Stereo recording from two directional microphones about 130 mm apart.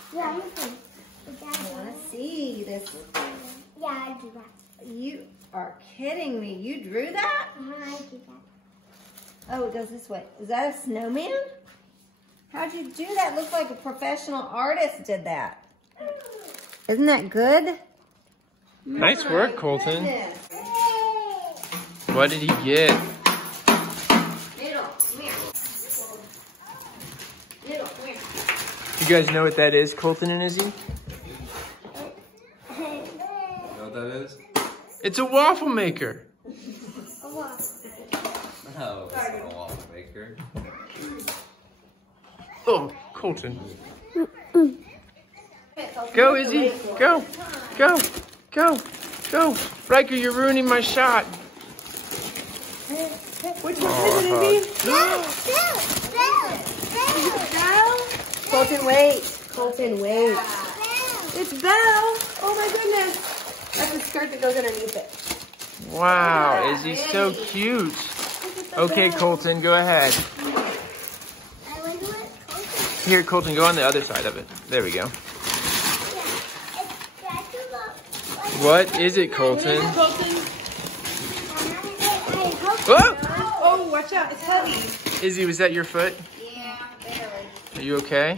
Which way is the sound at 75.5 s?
Centre (ahead or behind).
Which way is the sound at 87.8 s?
5° left (ahead or behind).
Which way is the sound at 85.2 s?
Centre (ahead or behind).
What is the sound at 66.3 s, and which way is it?
Speech, 10° left (ahead or behind).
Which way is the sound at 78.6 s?
10° left (ahead or behind).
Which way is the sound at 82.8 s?
15° left (ahead or behind).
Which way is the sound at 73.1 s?
20° left (ahead or behind).